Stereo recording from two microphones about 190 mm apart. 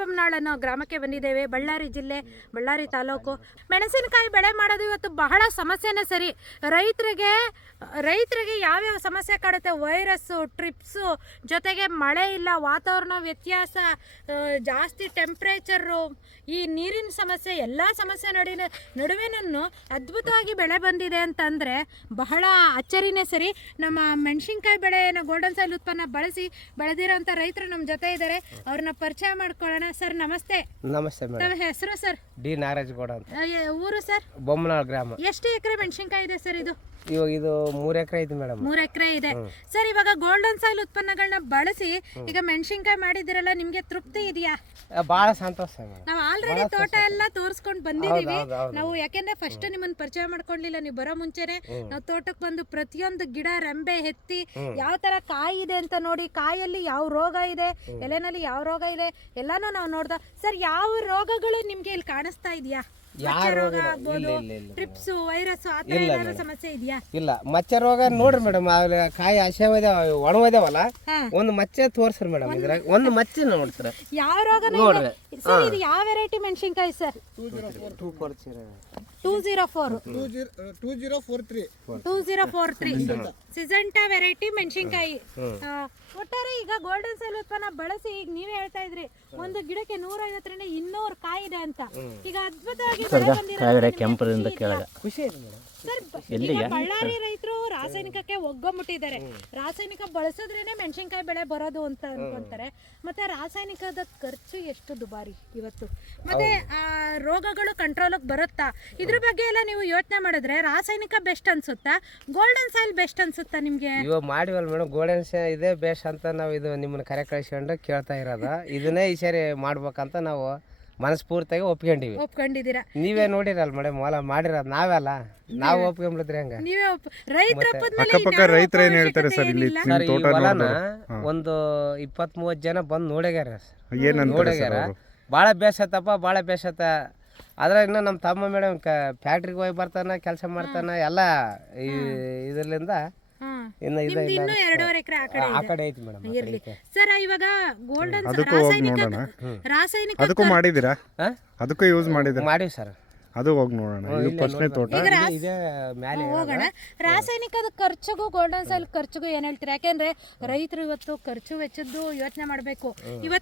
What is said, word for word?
ಅನ್ನೋ ಗ್ರಾಮಕ್ಕೆ ಬಂದಿದ್ದೇವೆ. ಬಳ್ಳಾರಿ ಜಿಲ್ಲೆ, ಬಳ್ಳಾರಿ ತಾಲೂಕು. ಮೆಣಸಿನಕಾಯಿ ಬೆಳೆ ಮಾಡೋದು ಇವತ್ತು ಬಹಳ ಸಮಸ್ಯೆನೇ ಸರಿ. ರೈತರಿಗೆ ರೈತರಿಗೆ ಯಾವ್ಯಾವ ಸಮಸ್ಯೆ ಕಾಡುತ್ತೆ, ವೈರಸ್ಸು, ಟ್ರಿಪ್ಸು, ಜೊತೆಗೆ ಮಳೆ ಇಲ್ಲ, ವಾತಾವರಣ ವ್ಯತ್ಯಾಸ, ಜಾಸ್ತಿ ಟೆಂಪ್ರೇಚರು, ಈ ನೀರಿನ ಸಮಸ್ಯೆ, ಎಲ್ಲ ಸಮಸ್ಯೆ ನಡಿ ನಡುವೆನೂ ಅದ್ಭುತವಾಗಿ ಬೆಳೆ ಬಂದಿದೆ ಅಂತಂದರೆ ಬಹಳ ಅಚ್ಚರಿನೇ ಸರಿ. ನಮ್ಮ ಮೆಣಸಿನ್ಕಾಯಿ ಬೆಳೆಯನ್ನು ಗೋಲ್ಡನ್ ಸಾಯಿಲ್ ಉತ್ಪನ್ನ ಬಳಸಿ ಬೆಳೆದಿರೋಂಥ ರೈತರು ನಮ್ಮ ಜೊತೆ ಇದ್ದಾರೆ. ಅವ್ರನ್ನ ಪರಿಚಯ ಮಾಡ್ಕೊಳ್ಳೋಣ. ಸರ್ ನಮಸ್ತೆ. ನಮಸ್ತೆ ಮೇಡಮ್. ತಮ್ಮ ಹೆಸರು ಸರ್? ಡಿ ನಾರಾಜಗೌಡ ಅಂತ. ಊರು ಸರ್? ಬೊಮ್ಮನಾಳ್ ಗ್ರಾಮ. ಎಷ್ಟು ಎಕರೆ ಮೆಣಸಿನ್ಕಾಯಿ ಇದೆ ಸರ್ ಇದು? ಇವಾಗ ಇದು ಮೂರು ಎಕರೆ ಐತಿ ಮೇಡಮ್. ಮೂರು ಎಕರೆ ಇದೆ ಸರ್. ಇವಾಗ ಗೋಲ್ಡನ್ ಸಾಯಿಲ್ ಉತ್ಪನ್ನಗಳನ್ನ ಬಳಸಿ ಈಗ ಮೆಣಸಿನ್ಕಾಯಿ ಮಾಡಿದಿರಲ್ಲ, ನಿಮ್ಗೆ ತೃಪ್ತಿ ಇದೆಯಾ? ಬಹಳ ಸಂತೋಷ. ನಾವು ಆಲ್ರೆಡಿ ತೋಟ ಎಲ್ಲ ತೋರಿಸ್ಕೊಂಡು ಬಂದಿದೀವಿ. ನಾವು ಯಾಕೆಂದ್ರೆ ಫಸ್ಟ್ ನಿಮ್ಮನ್ನ ಪರಿಚಯ ಮಾಡ್ಕೊಳ್ಳಿಲ್ಲ, ನೀವು ಬರೋ ಮುಂಚೆನೆ ನಾವು ತೋಟಕ್ಕೆ ಬಂದು ಪ್ರತಿಯೊಂದು ಗಿಡ ರೆಂಬೆ ಎತ್ತಿ ಯಾವ ತರ ಕಾಯಿ ಇದೆ ಅಂತ ನೋಡಿ, ಕಾಯಲ್ಲಿ ಯಾವ ರೋಗ ಇದೆ, ಎಲೆನಲ್ಲಿ ಯಾವ ರೋಗ ಇದೆ ಎಲ್ಲಾನು ನಾವು ನೋಡ್ದ. ಸರ್ ಯಾವ ರೋಗಗಳು ನಿಮ್ಗೆ ಇಲ್ಲಿ ಕಾಣಿಸ್ತಾ ಇದೆಯಾ? ರೋಗ ಆಗ್ಬೋದು, ಟ್ರಿಪ್ಸ್, ವೈರಸ್, ಆ ತರ ಏನಾದ್ರು ಸಮಸ್ಯೆ ಇದೆಯಾ? ಇಲ್ಲ. ಮಚ್ಚೆ ರೋಗ ನೋಡ್ರಿ ಮೇಡಮ್, ಕಾಯಿ ಹಸಿವ ಒಣವದೇವಲ್ಲ, ಒಂದು ಮಚ್ಚೆ ತೋರ್ಸ್ರಿ ಮೇಡಮ್. ಇದ್ರಾಗ ಒಂದು ಮಚ್ಚೆ ನೋಡ್ತಾರೆ. ಯಾವ ರೋಗ ನೋಡ್ರಿ ಸರ್? ಇದು ಯಾವ ವೆರೈಟಿ ಮೆಣಸಿನ್ಕಾಯಿ sir? Two zero four two zero four three two zero four three Syngenta variety ಮೆಣಸಿನ್ಕಾಯಿ. ಒಟ್ಟಾರೆ ಈಗ ಗೋಲ್ಡನ್ ಸಾಯಿಲ್ ಉತ್ಪನ್ನ ಬಳಸಿ ಈಗ ನೀವೇ ಹೇಳ್ತಾ ಇದ್ರಿ ಒಂದು ಗಿಡಕ್ಕೆ ನೂರ ಐವತ್ತರಿಂದ ಇನ್ನೂರು ಕಾಯಿ ಇದೆ ಅಂತ. ಈಗ ಅದ್ಭುತವಾಗಿ ಕೆಂಪರಿಂದ ಕೆಳಗ ಖುಷಿ ಇದೆ ಮೇಡಮ್. ಸರ್ ಬಳ್ಳಾರಿ ರೈತರು ರಾಸಾಯನಿಕಕ್ಕೆ ಒಗ್ಗಮುಟ್ಟಿದ್ದಾರೆ. ರಾಸಾಯನಿಕ ಬಳಸಿದ್ರೇನೆ ಮೆಣಸಿನ್ಕಾಯಿ ಬೆಳೆ ಬರೋದು ಅಂತ ಅನ್ಕೊಂತಾರೆ. ಮತ್ತೆ ರಾಸಾಯನಿಕದ ಖರ್ಚು ಎಷ್ಟು ದುಬಾರಿ ಇವತ್ತು, ಮತ್ತೆ ಆ ರೋಗಗಳು ಕಂಟ್ರೋಲಿಗೆ ಬರುತ್ತಾ, ಇದ್ರ ಬಗ್ಗೆ ಎಲ್ಲ ನೀವು ಯೋಚನೆ ಮಾಡಿದ್ರೆ ರಾಸಾಯನಿಕ ಬೆಸ್ಟ್ ಅನ್ಸುತ್ತಾ, ಗೋಲ್ಡನ್ ಸಾಯಿಲ್ ಬೆಸ್ಟ್ ಅನ್ಸುತ್ತಾ ನಿಮ್ಗೆ? ಇವಾಗ ಮಾಡಿವಲ್ಲ ಮೇಡಮ್, ಗೋಲ್ಡನ್ ಸಾಯಿಲ್ ಇದೇ ಬೆಸ್ಟ್ ಅಂತ ನಾವು ಇದು ನಿಮ್ಮನ್ನ ಕರೆ ಕಳಿಸ್ಕೊಂಡು ಕೇಳ್ತಾ ಇರೋದ. ಇದನ್ನೇ ಈ ಸರಿ ಮಾಡ್ಬೇಕಂತ ನಾವು ಮನಸ್ಫೂರ್ತಿಯಾಗಿ ಒಪ್ಕೊಂಡಿವಿ. ಒಪ್ಕೊಂಡಿದ್ದೀರಾ? ನೀವೇ ನೋಡಿರಲ್ಲ ಮೇಡಮ್, ಹೊಲ ಮಾಡಿರೋದು ನಾವೆಲ್ಲ, ನಾವು ಒಪ್ಕೊಂಡ್ಬಿಡ್ತೀರಿ ಹಂಗ. ನೀವೇ ಅಕ್ಕಪಕ್ಕ ರೈತರು ಏನ್ ಹೇಳ್ತಾರೆ ಸರ್? ಇಲ್ಲಿ ಹೊಲನ ಒಂದು ಇಪ್ಪತ್ತ್ ಮೂವತ್ತು ಜನ ಬಂದು ನೋಡ್ಯಾರ ಸರ್. ನೋಡ್ಯಾರ ಭಾಳ ಬೇಸತ್ತಪ್ಪ, ಭಾಳ ಬೇಸತ್ತ. ಅದ್ರಾಗ ಇನ್ನು ನಮ್ಮ ತಮ್ಮ ಮೇಡಮ್ ಫ್ಯಾಕ್ಟ್ರಿಗೆ ಹೋಗಿ ಬರ್ತಾನ, ಕೆಲಸ ಮಾಡ್ತಾನ, ಎಲ್ಲ ಇದರಿಂದ ಇನ್ನು ಎರಡೂವರೆ ಎಕರೆ ಆ ಕಡೆ ಐತಿ ಮೇಡಮ್. ಇರ್ಲಿ ಸರ್, ಇವಾಗ ಗೋಲ್ಡನ್ ರಾಸಾಯನಿಕ ರಾಸಾಯನಿಕ ಅದಕ್ಕೂ ಮಾಡಿದಿರಾ? ಅದಕ್ಕೂ ಯೂಸ್ ಮಾಡಿದಿರಾ? ಮಾಡಿವಿ ಸರ್. ಅದು ಹೋಗಿ ನೋಡೋಣ. ಇದು ಫಸ್ಟ್ನೇ ತೋಟ ಇದೆ ಮೇಲೆ ಹೋಗೋಣ. ರಾಸಾಯನಿಕದ ಖರ್ಚಿಗೂ ಗೋಲ್ಡನ್ ಸಾಯಿಲ್ ಖರ್ಚಿಗೂ ಏನ್ ಹೇಳ್ತೀರಾ? ಯಾಕೆಂದ್ರೆ ರೈತರು ಇವತ್ತು ಖರ್ಚು ವೆಚ್ಚದ್ದು ಯೋಚನೆ ಮಾಡಬೇಕು. ಇವತ್ತು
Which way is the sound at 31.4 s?
45° left (ahead or behind).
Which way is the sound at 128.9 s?
10° left (ahead or behind).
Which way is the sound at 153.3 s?
20° left (ahead or behind).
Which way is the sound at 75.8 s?
25° left (ahead or behind).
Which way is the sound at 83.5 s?
75° left (ahead or behind).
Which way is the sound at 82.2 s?
35° left (ahead or behind).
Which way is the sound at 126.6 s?
65° left (ahead or behind).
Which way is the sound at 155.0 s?
45° left (ahead or behind).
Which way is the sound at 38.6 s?
80° left.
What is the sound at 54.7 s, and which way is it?
Speech, 45° left (ahead or behind).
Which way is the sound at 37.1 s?
10° left (ahead or behind).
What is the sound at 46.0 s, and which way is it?
Speech, 65° left (ahead or behind).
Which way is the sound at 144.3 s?
80° left.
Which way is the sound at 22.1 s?
25° left (ahead or behind).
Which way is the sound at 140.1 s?
Centre (ahead or behind).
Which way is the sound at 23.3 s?
35° left (ahead or behind).